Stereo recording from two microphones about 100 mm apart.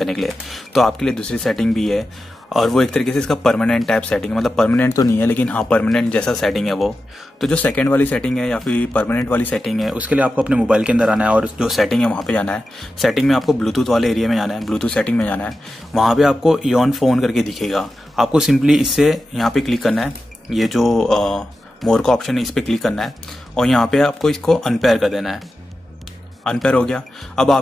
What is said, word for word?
करने के लिए। तो आपके लिए दूसरी सेटिंग भी है और वो एक तरीके से इसका परमानेंट टाइप सेटिंग है, मतलब परमानेंट तो नहीं है लेकिन हाँ परमानेंट जैसा सेटिंग है वो। तो जो सेकंड वाली सेटिंग है या फिर परमानेंट वाली सेटिंग है उसके लिए आपको अपने मोबाइल के अंदर आना है और जो सेटिंग है वहाँ पे जाना है। सेटिंग में आपको ब्लूटूथ वाले एरिया में जाना है, ब्लूटूथ सेटिंग में जाना है। वहाँ पे आपको इयॉन फोन करके दिखेगा, आपको सिंपली इससे यहाँ पे क्लिक करना है, ये जो मोर का ऑप्शन है इस पर क्लिक करना है और यहाँ पे आपको इसको अनपेयर कर देना है। अनपेयर हो गया। अब आप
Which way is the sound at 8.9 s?
20° left (ahead or behind).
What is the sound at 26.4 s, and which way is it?
Speech, 5° left (ahead or behind).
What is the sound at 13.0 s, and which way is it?
Speech, centre (ahead or behind).